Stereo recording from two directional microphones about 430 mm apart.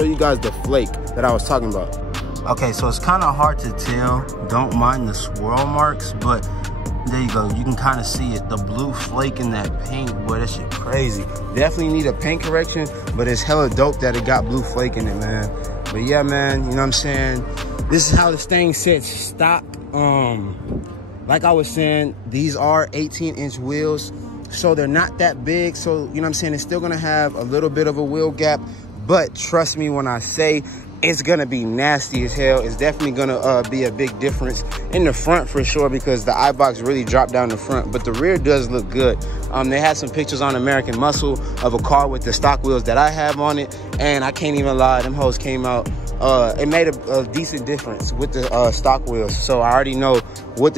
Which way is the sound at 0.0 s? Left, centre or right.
Centre.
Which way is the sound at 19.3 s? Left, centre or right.
Centre.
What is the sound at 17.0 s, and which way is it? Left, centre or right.
A man's voice, centre.